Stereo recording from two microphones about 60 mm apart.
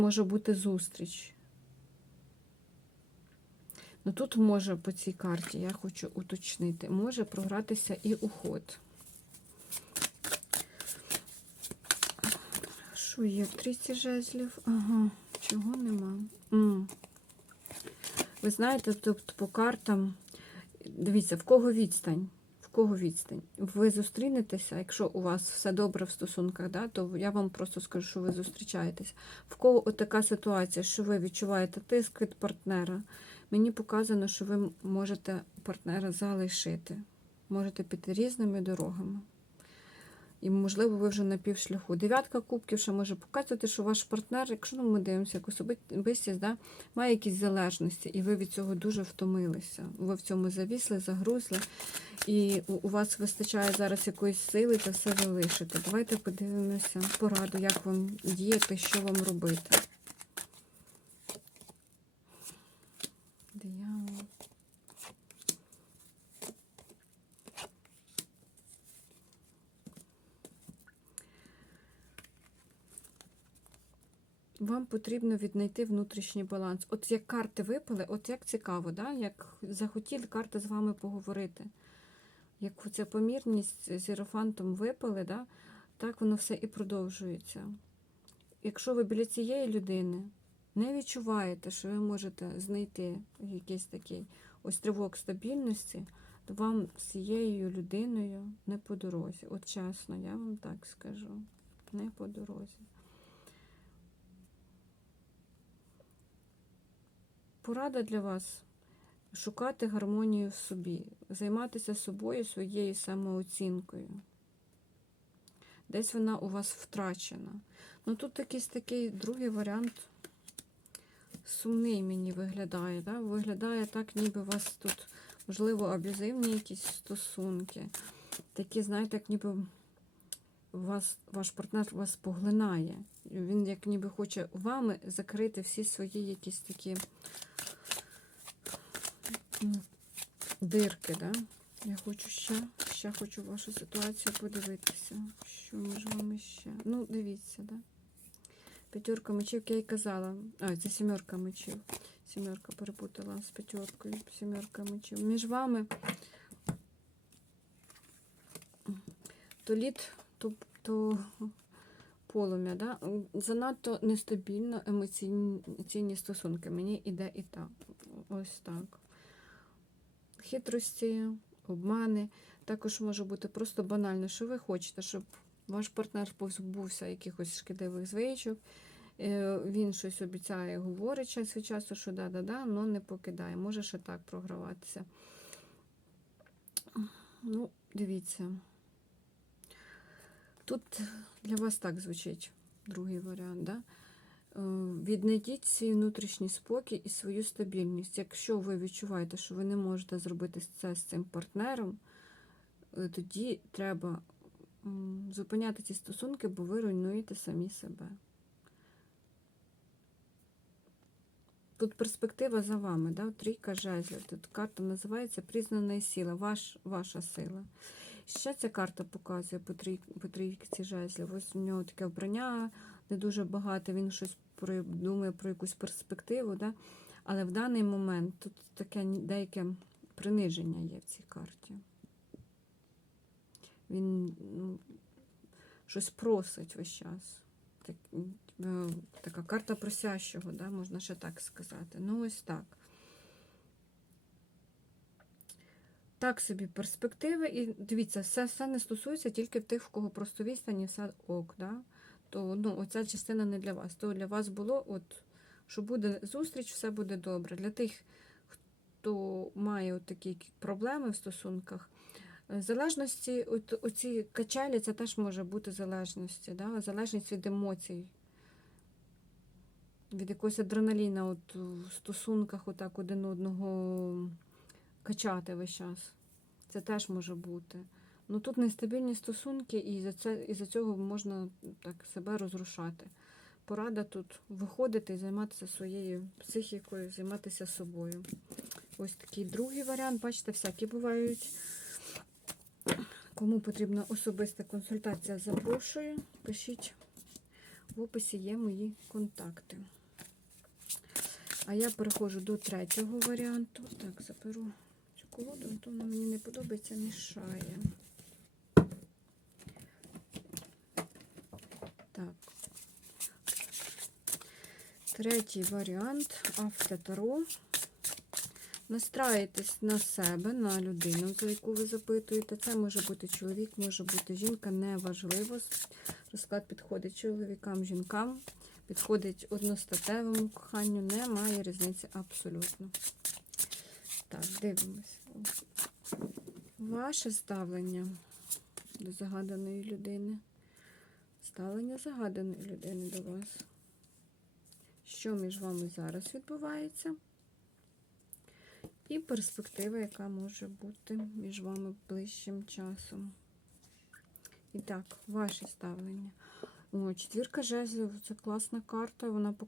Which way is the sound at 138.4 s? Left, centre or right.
Right.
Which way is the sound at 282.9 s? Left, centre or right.
Centre.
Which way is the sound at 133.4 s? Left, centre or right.
Left.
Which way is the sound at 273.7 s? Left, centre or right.
Centre.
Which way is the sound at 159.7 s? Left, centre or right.
Centre.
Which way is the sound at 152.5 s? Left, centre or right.
Centre.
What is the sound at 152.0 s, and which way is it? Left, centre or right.
Shuffling cards, centre.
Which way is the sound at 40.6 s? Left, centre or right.
Centre.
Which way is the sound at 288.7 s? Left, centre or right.
Right.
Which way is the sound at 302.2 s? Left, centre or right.
Right.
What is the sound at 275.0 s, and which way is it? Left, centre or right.
Speech, left.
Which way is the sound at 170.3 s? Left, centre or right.
Centre.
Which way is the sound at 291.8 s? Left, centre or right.
Centre.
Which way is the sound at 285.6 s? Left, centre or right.
Right.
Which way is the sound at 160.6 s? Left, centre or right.
Left.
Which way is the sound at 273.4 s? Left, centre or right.
Centre.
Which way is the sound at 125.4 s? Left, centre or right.
Centre.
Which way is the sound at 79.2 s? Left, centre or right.
Left.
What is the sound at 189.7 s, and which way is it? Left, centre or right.
Whispering, centre.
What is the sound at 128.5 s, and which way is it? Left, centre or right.
Speech, left.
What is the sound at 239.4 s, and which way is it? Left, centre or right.
Speech, right.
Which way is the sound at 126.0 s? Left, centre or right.
Centre.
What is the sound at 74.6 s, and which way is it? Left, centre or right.
Speech, centre.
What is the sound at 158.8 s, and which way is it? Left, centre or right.
Patter, centre.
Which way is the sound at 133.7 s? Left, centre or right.
Centre.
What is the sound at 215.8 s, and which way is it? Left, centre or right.
Speech, left.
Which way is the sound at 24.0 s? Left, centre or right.
Left.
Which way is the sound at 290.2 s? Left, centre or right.
Centre.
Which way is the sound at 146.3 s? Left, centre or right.
Centre.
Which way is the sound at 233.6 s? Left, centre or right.
Left.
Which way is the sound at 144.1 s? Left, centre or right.
Right.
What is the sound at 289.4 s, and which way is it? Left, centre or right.
Speech, centre.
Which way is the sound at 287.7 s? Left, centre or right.
Right.